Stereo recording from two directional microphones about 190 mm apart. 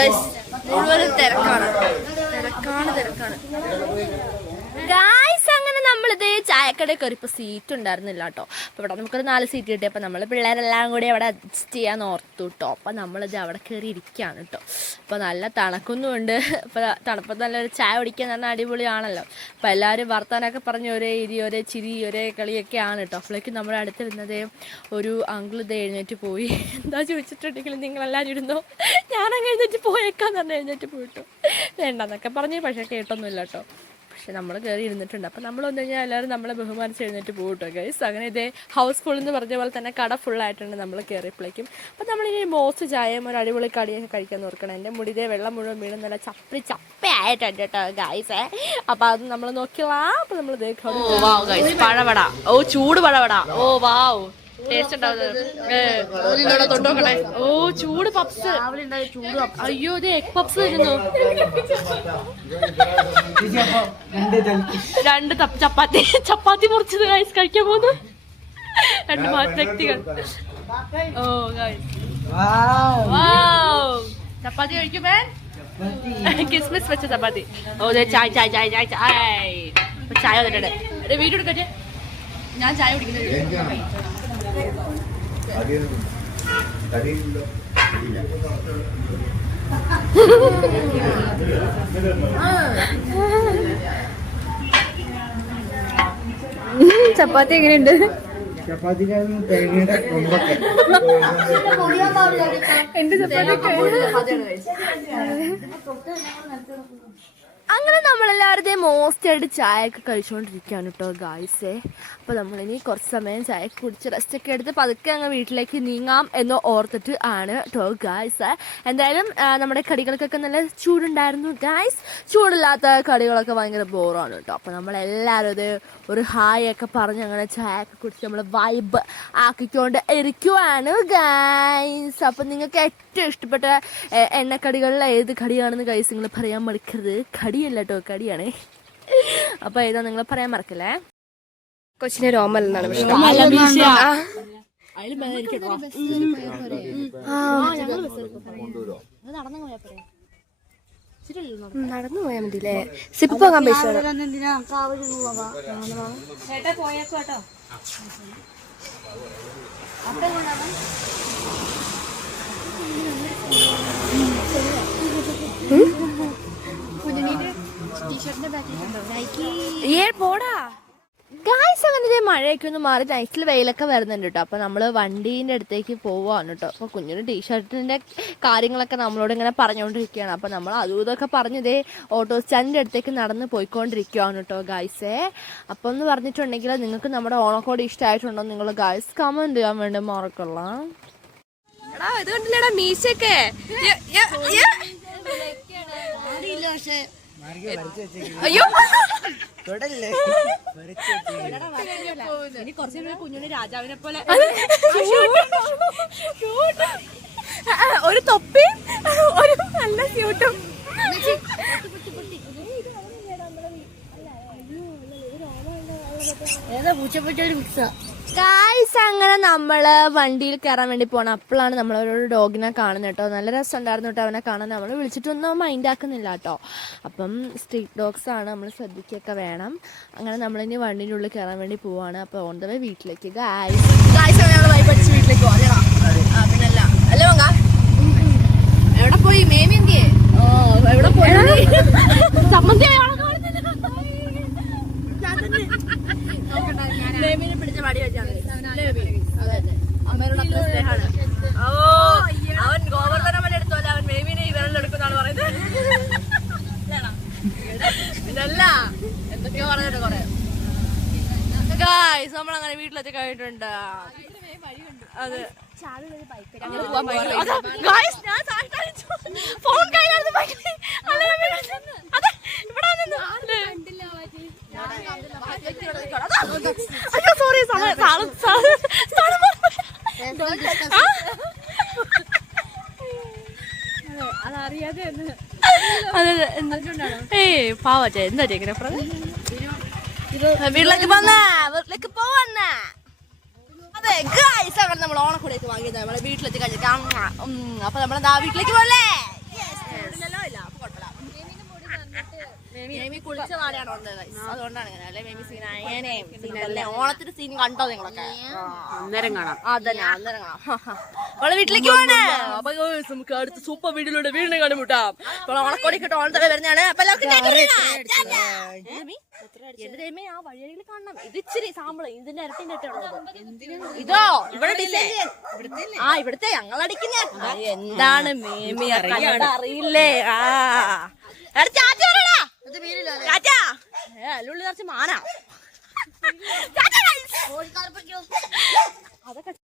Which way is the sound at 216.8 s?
55° right (ahead or behind).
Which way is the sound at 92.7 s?
Centre (ahead or behind).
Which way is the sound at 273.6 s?
40° right (ahead or behind).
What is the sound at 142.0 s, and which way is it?
Speech, centre (ahead or behind).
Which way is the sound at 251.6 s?
5° right (ahead or behind).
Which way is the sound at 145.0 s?
35° left (ahead or behind).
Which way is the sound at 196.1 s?
40° right (ahead or behind).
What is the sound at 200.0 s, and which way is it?
Speech, centre (ahead or behind).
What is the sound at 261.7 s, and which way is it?
A man's voice, centre (ahead or behind).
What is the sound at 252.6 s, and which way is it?
Vehicle, centre (ahead or behind).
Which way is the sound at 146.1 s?
25° left (ahead or behind).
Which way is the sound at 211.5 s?
10° right (ahead or behind).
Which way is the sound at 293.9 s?
Centre (ahead or behind).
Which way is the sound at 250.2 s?
25° right (ahead or behind).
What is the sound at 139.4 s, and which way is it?
Speech, 20° left (ahead or behind).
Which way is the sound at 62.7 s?
5° left (ahead or behind).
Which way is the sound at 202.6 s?
45° left (ahead or behind).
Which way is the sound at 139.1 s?
35° left (ahead or behind).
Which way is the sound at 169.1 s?
30° right (ahead or behind).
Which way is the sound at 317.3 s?
30° right (ahead or behind).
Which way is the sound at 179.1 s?
10° left (ahead or behind).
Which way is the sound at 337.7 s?
15° right (ahead or behind).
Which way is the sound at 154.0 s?
55° right (ahead or behind).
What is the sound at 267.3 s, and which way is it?
A man's voice, 5° right (ahead or behind).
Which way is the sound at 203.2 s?
15° left (ahead or behind).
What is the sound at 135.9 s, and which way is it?
Speech, 20° left (ahead or behind).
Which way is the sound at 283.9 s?
Centre (ahead or behind).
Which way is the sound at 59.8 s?
20° right (ahead or behind).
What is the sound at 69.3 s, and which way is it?
A woman's voice, 10° right (ahead or behind).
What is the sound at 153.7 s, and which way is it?
Speech, 20° right (ahead or behind).